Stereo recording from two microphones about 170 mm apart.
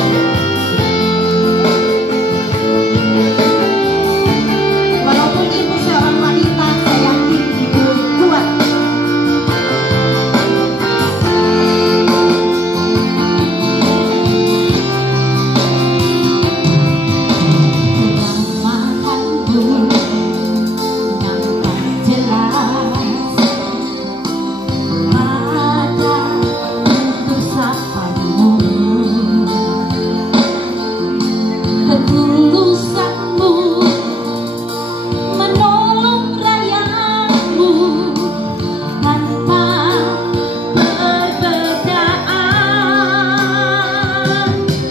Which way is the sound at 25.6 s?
25° right (ahead or behind).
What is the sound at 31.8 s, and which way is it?
Music, 30° right (ahead or behind).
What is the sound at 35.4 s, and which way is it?
Music, 35° right (ahead or behind).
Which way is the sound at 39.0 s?
30° right (ahead or behind).